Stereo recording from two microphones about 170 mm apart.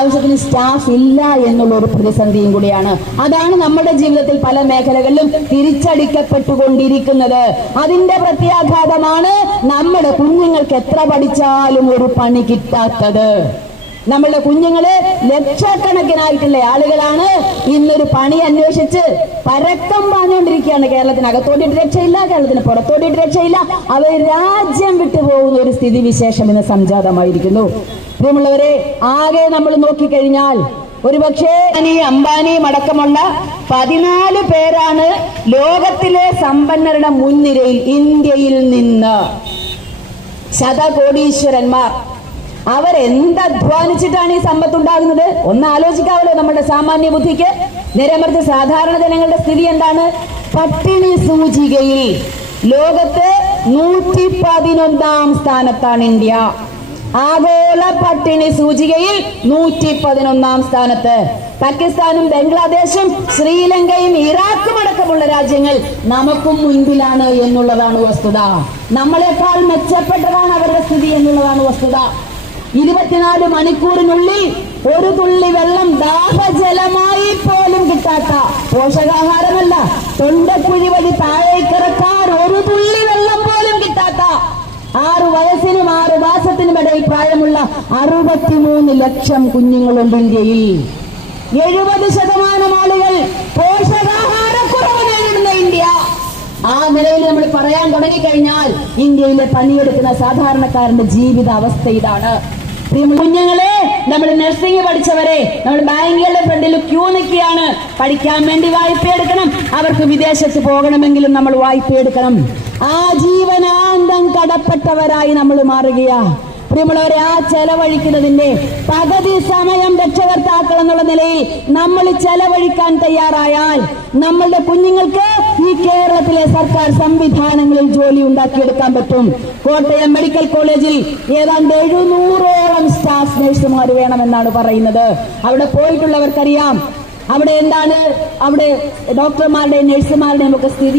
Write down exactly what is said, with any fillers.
ആവശ്യത്തിന് സ്റ്റാഫ് ഇല്ല എന്നുള്ള ഒരു പ്രതിസന്ധിയും കൂടിയാണ്. അതാണ് നമ്മുടെ ജീവിതത്തിൽ പല മേഖലകളിലും തിരിച്ചടിക്കപ്പെട്ടുകൊണ്ടിരിക്കുന്നത്. അതിന്റെ പ്രത്യാഘാതമാണ് നമ്മുടെ കുഞ്ഞുങ്ങൾക്ക് എത്ര പഠിച്ചാലും ഒരു പണി കിട്ടാത്തത്. നമ്മളുടെ കുഞ്ഞുങ്ങള് ലക്ഷക്കണക്കിനായിട്ടുള്ള ആളുകളാണ് ഇന്നൊരു പണി അന്വേഷിച്ച് പരക്കം പാഞ്ഞുകൊണ്ടിരിക്കുകയാണ്. കേരളത്തിനകത്തോട്ടിട്ട് രക്ഷയില്ല, കേരളത്തിന് പുറത്തോട്ടിട്ട് രക്ഷയില്ല. അവർ രാജ്യം വിട്ടുപോകുന്ന ഒരു സ്ഥിതി വിശേഷം ഇന്ന് സംജാതമായിരിക്കുന്നു. പ്രിയമുള്ളവരെ, ആകെ നമ്മൾ നോക്കിക്കഴിഞ്ഞാൽ ഒരുപക്ഷേ അംബാനിയും അടക്കമുള്ള പതിനാല് പേരാണ് ലോകത്തിലെ സമ്പന്നരുടെ മുൻനിരയിൽ. ഇന്ത്യയിൽ നിന്ന് ശതകോടീശ്വരന്മാർ. അവരെന്തധ്വാനിച്ചിട്ടാണ് ഈ സമ്പത്തുണ്ടാകുന്നത്? ഒന്ന് ആലോചിക്കാവല്ലോ നമ്മുടെ സാമാന്യ ബുദ്ധിക്ക്. നേരെമറിച്ച് സാധാരണ ജനങ്ങളുടെ സ്ഥിതി എന്താണ്? പട്ടിണി സൂചികയിൽ ലോകത്ത് നൂറ്റി പതിനൊന്നാം സ്ഥാനത്താണ് ഇന്ത്യ. ആഗോള പട്ടിണി സൂചികയിൽ നൂറ്റി പതിനൊന്നാം സ്ഥാനത്ത്. പാകിസ്ഥാനും ബംഗ്ലാദേശും ശ്രീലങ്കയും ഇറാഖും അടക്കമുള്ള രാജ്യങ്ങൾ നമുക്കും മുൻപിലാണ് എന്നുള്ളതാണ് വസ്തുത. നമ്മളെക്കാൾ മെച്ചപ്പെട്ടതാണ് അവരുടെ സ്ഥിതി എന്നുള്ളതാണ് വസ്തുത. ഇരുപത്തിനാല് മണിക്കൂറിനുള്ളിൽ ഒരു തുള്ളി വെള്ളം ദാഹജലമായി പോലും കിട്ടാത്ത, പോഷകാഹാരമല്ല, തൊണ്ടക്കുഴി വഴി താഴേക്കിറക്കാൻ ഒരു തുള്ളി വെള്ളം പോലും കിട്ടാത്ത, ആറു വയസ്സിനും ആറു മാസത്തിനും ഇടയിൽ പ്രായമുള്ള അറുപത്തിമൂന്ന് ലക്ഷം കുഞ്ഞുങ്ങളുണ്ട് ഇന്ത്യയിൽ. എഴുപത് ശതമാനം ആളുകൾ പോഷകാഹാരക്കുറവ് നേരിടുന്ന ഇന്ത്യ. ആ നിലയിൽ നമ്മൾ പറയാൻ തുടങ്ങിക്കഴിഞ്ഞാൽ ഇന്ത്യയിലെ പണിയെടുക്കുന്ന സാധാരണക്കാരന്റെ ജീവിതാവസ്ഥ ഇതാണ്. കുഞ്ഞുങ്ങളെ, നമ്മൾ നഴ്സിംഗ് പഠിച്ചവരെ നമ്മൾ ബാങ്കുകളുടെ ഫ്രണ്ടിൽ ക്യൂ നിൽക്കുകയാണ്. പഠിക്കാൻ വേണ്ടി വായ്പ എടുക്കണം. അവർക്ക് വിദേശത്ത് പോകണമെങ്കിലും നമ്മൾ വായ്പ എടുക്കണം. ആ ജീവനാന്തം കടപ്പെട്ടവരായി നമ്മൾ മാറുകയാ. പ്രിയമുള്ളവരെ, ആ ചെലവഴിക്കുന്നതിന്റെ പകുതി സമയം രക്ഷകർത്താക്കൾ എന്നുള്ള നിലയിൽ നമ്മൾ ചെലവഴിക്കാൻ തയ്യാറായാൽ നമ്മളുടെ കുഞ്ഞുങ്ങൾക്ക് ഈ കേരളത്തിലെ സർക്കാർ സംവിധാനങ്ങളിൽ ജോലി ഉണ്ടാക്കിയെടുക്കാൻ പറ്റും. കോട്ടയം മെഡിക്കൽ കോളേജിൽ ഏതാണ്ട് എഴുന്നൂറോളം സ്റ്റാഫ് നഴ്സുമാർ വേണമെന്നാണ് പറയുന്നത്. അവിടെ പോയിട്ടുള്ളവർക്കറിയാം അവിടെ എന്താണ് അവിടെ ഡോക്ടർമാരുടെയും നഴ്സുമാരുടെയും ഒക്കെ സ്ഥിതി.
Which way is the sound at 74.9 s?
30° left (ahead or behind).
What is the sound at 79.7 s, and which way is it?
A man's voice, 35° left (ahead or behind).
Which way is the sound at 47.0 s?
45° left (ahead or behind).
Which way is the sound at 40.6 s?
50° left (ahead or behind).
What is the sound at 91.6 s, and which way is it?
A man's voice, 30° left (ahead or behind).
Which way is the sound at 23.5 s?
40° left (ahead or behind).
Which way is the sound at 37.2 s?
45° left (ahead or behind).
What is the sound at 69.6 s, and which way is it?
Speech, 30° left (ahead or behind).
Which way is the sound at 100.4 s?
30° left (ahead or behind).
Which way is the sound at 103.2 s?
30° left (ahead or behind).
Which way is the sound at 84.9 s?
35° left (ahead or behind).